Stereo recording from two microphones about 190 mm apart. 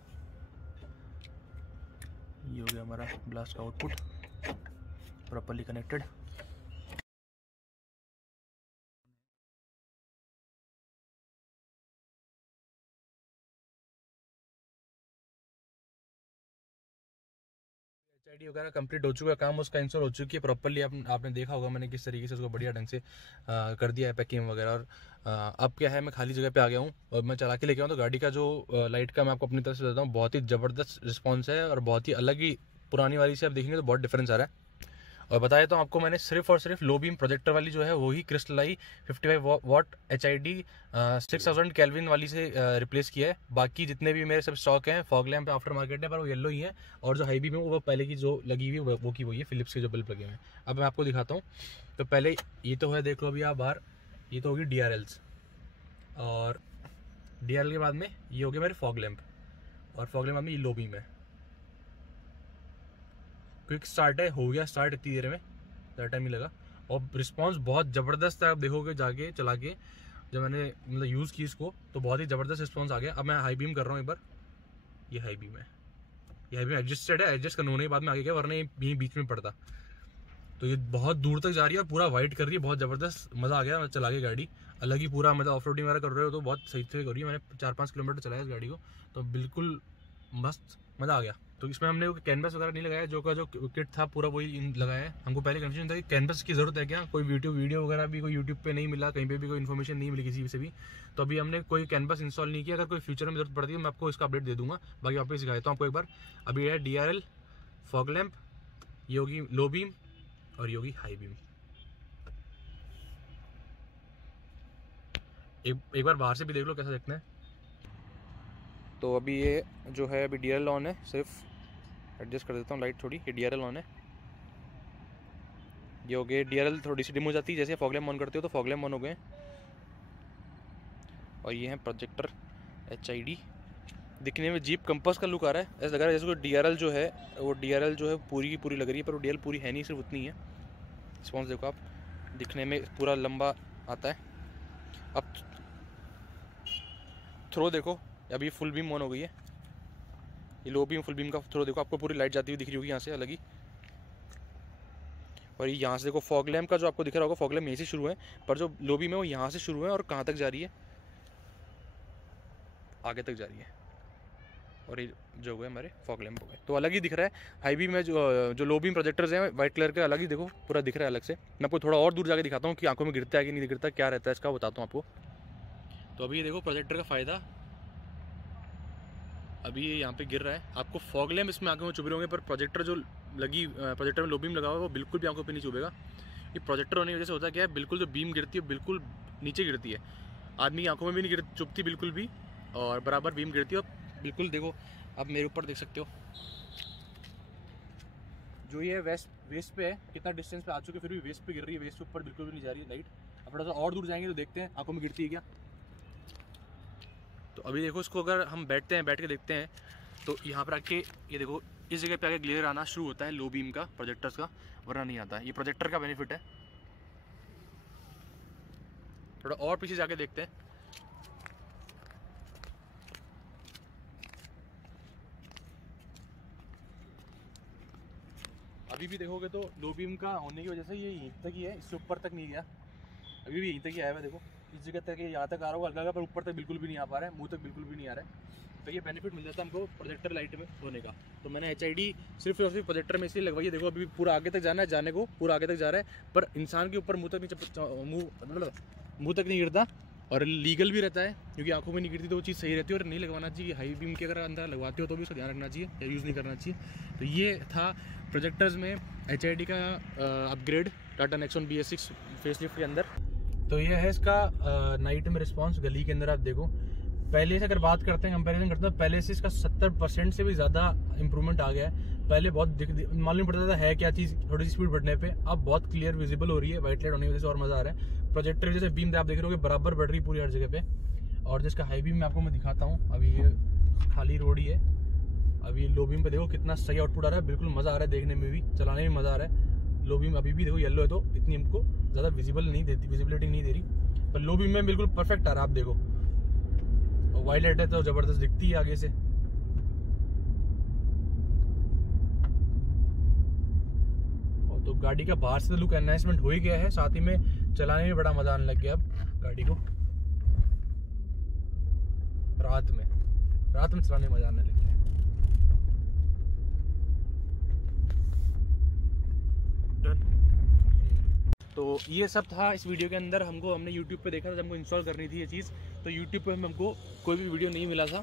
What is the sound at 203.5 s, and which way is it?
Speech, 20° right (ahead or behind).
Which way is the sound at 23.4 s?
60° left (ahead or behind).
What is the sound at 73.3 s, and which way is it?
Speech, 30° left (ahead or behind).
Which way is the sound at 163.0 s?
Centre (ahead or behind).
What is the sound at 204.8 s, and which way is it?
Speech, 40° right (ahead or behind).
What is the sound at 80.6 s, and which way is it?
Speech, 30° left (ahead or behind).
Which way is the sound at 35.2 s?
35° left (ahead or behind).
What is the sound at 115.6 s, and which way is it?
Speech, 25° left (ahead or behind).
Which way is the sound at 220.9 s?
5° right (ahead or behind).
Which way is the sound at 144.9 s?
10° right (ahead or behind).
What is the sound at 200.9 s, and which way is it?
Speech, 35° right (ahead or behind).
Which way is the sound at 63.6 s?
30° left (ahead or behind).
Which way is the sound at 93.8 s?
60° left (ahead or behind).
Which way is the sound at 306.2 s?
35° left (ahead or behind).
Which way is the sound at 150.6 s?
10° right (ahead or behind).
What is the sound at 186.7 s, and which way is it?
Speech, 40° right (ahead or behind).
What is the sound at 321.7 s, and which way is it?
Speech, 15° left (ahead or behind).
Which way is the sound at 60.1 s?
30° left (ahead or behind).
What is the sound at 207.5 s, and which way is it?
Speech, 25° right (ahead or behind).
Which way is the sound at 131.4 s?
Centre (ahead or behind).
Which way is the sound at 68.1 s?
35° left (ahead or behind).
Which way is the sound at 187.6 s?
35° right (ahead or behind).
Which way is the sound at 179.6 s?
40° right (ahead or behind).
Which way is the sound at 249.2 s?
45° left (ahead or behind).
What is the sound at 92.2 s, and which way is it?
Speech, 55° left (ahead or behind).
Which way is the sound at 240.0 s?
45° left (ahead or behind).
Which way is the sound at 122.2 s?
Centre (ahead or behind).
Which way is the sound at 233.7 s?
Centre (ahead or behind).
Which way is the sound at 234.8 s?
Centre (ahead or behind).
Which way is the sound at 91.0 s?
40° left (ahead or behind).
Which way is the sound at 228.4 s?
50° right (ahead or behind).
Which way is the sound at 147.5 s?
10° right (ahead or behind).